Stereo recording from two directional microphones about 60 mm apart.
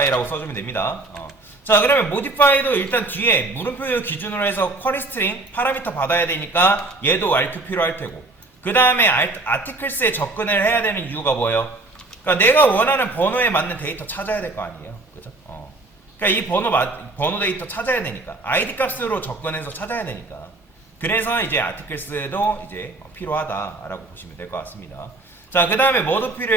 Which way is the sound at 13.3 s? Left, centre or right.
Left.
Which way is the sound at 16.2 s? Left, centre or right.
Left.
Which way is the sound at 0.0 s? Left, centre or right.
Left.